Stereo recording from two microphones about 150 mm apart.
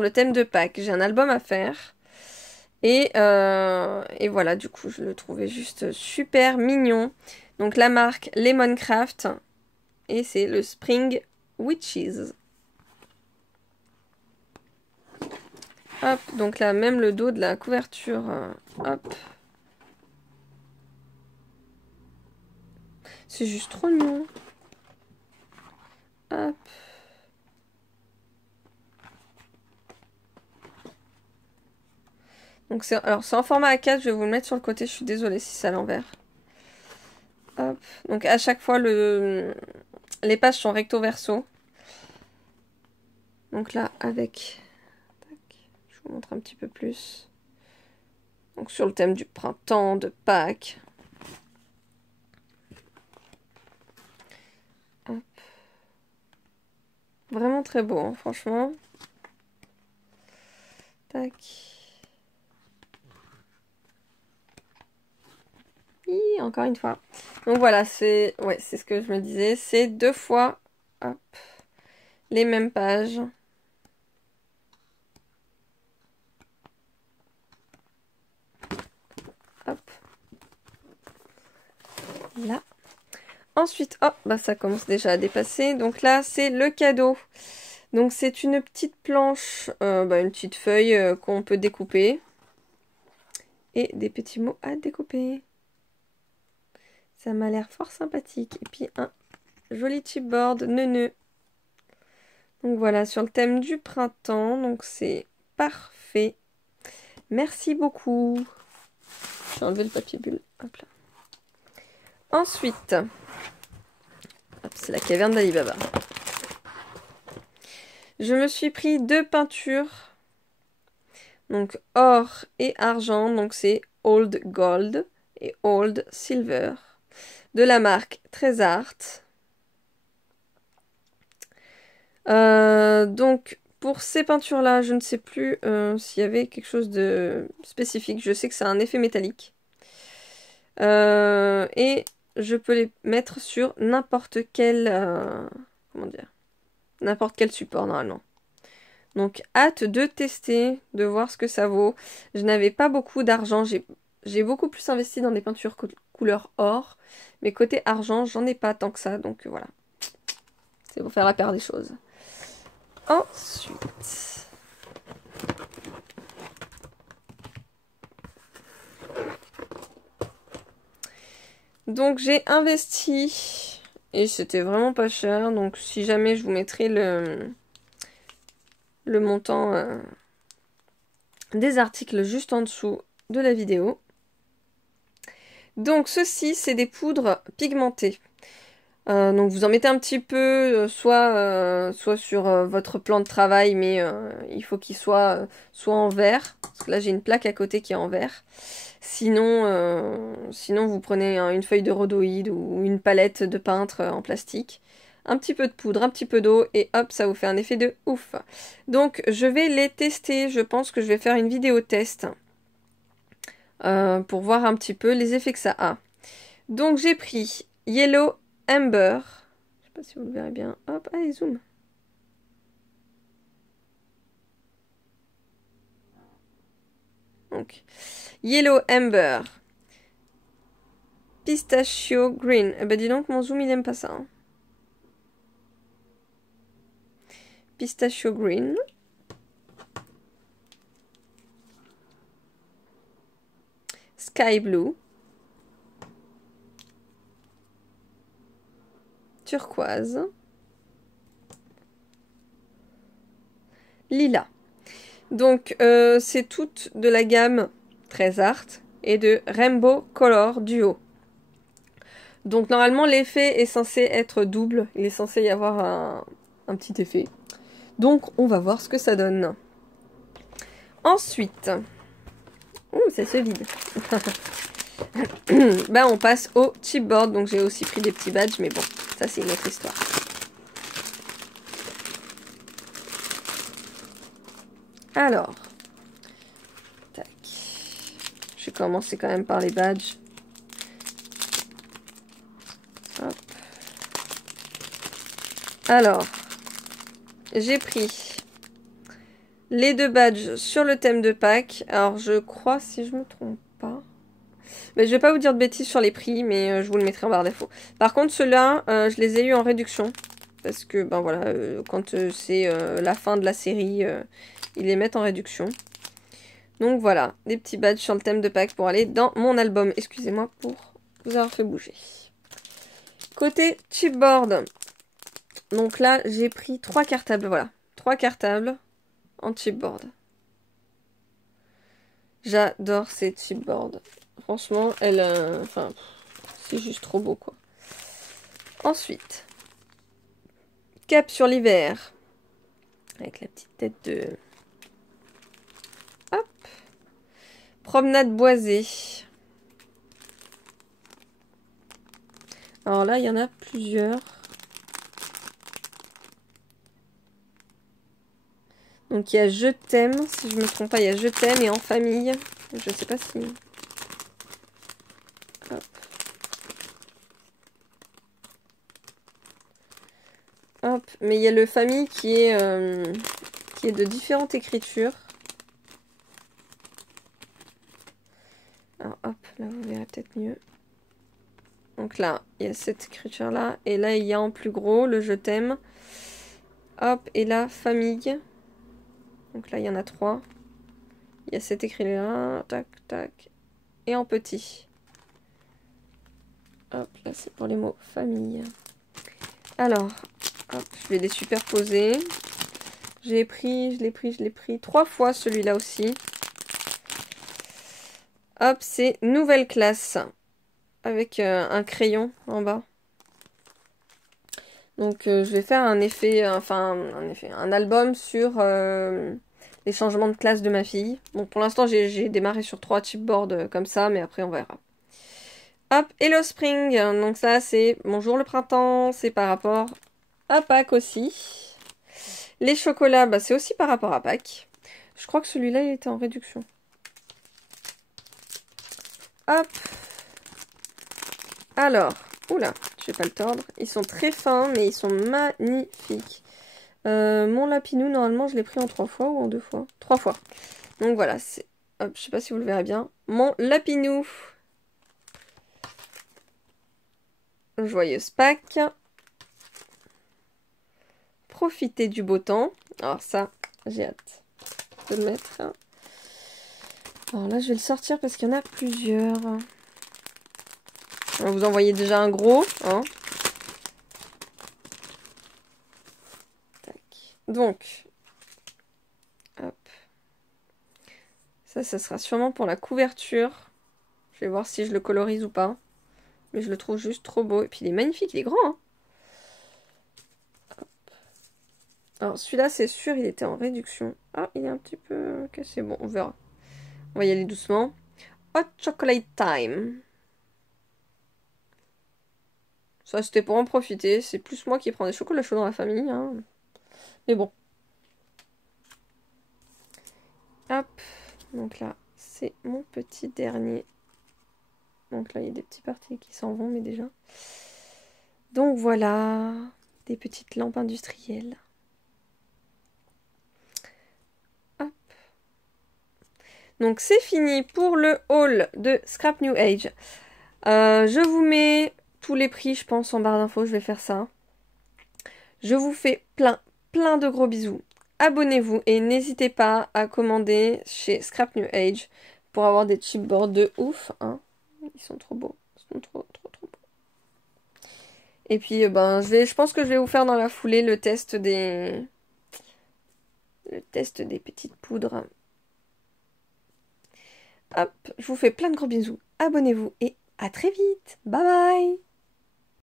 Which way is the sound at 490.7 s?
35° right (ahead or behind).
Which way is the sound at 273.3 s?
10° left (ahead or behind).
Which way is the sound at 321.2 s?
50° left (ahead or behind).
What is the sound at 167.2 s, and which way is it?
Computer keyboard, centre (ahead or behind).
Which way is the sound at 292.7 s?
10° right (ahead or behind).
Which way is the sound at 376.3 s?
10° right (ahead or behind).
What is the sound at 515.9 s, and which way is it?
Speech, 10° right (ahead or behind).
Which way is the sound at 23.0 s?
Centre (ahead or behind).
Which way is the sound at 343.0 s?
Centre (ahead or behind).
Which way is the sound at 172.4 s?
30° left (ahead or behind).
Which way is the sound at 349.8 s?
10° right (ahead or behind).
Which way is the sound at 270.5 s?
Centre (ahead or behind).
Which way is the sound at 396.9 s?
40° right (ahead or behind).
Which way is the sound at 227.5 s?
Centre (ahead or behind).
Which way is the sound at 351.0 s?
5° right (ahead or behind).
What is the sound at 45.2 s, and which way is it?
Whispering, 5° left (ahead or behind).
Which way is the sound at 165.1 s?
10° right (ahead or behind).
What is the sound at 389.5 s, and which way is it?
Speech, centre (ahead or behind).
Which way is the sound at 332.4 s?
Centre (ahead or behind).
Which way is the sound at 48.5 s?
Centre (ahead or behind).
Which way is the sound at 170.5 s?
15° right (ahead or behind).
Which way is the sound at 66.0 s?
Centre (ahead or behind).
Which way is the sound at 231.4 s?
Centre (ahead or behind).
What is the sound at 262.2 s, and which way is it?
Speech, 5° left (ahead or behind).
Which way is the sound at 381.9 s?
Centre (ahead or behind).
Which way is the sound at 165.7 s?
5° right (ahead or behind).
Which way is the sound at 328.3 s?
Centre (ahead or behind).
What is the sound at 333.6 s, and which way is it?
Speech, 30° right (ahead or behind).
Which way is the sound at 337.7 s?
15° right (ahead or behind).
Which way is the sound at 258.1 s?
Centre (ahead or behind).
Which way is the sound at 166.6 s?
15° right (ahead or behind).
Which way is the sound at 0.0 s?
Centre (ahead or behind).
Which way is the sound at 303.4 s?
15° left (ahead or behind).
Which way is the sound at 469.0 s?
10° right (ahead or behind).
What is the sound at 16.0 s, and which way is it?
Speech, centre (ahead or behind).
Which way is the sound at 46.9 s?
Centre (ahead or behind).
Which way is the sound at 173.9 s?
35° left (ahead or behind).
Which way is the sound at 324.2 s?
10° right (ahead or behind).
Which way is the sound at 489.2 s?
20° right (ahead or behind).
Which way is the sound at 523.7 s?
Centre (ahead or behind).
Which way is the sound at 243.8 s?
Centre (ahead or behind).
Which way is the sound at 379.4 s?
Centre (ahead or behind).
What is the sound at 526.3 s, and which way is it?
Speech, centre (ahead or behind).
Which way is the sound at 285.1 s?
20° right (ahead or behind).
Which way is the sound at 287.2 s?
20° right (ahead or behind).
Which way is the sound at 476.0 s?
15° right (ahead or behind).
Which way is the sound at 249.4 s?
Centre (ahead or behind).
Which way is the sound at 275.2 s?
5° left (ahead or behind).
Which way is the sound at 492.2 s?
30° right (ahead or behind).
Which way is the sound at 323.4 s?
25° right (ahead or behind).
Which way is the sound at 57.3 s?
Centre (ahead or behind).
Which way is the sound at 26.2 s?
Centre (ahead or behind).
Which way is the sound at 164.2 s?
5° left (ahead or behind).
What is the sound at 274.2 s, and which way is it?
Crumpling, 10° right (ahead or behind).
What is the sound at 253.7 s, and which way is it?
A woman's voice, 5° left (ahead or behind).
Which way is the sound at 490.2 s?
15° right (ahead or behind).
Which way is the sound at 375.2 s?
10° right (ahead or behind).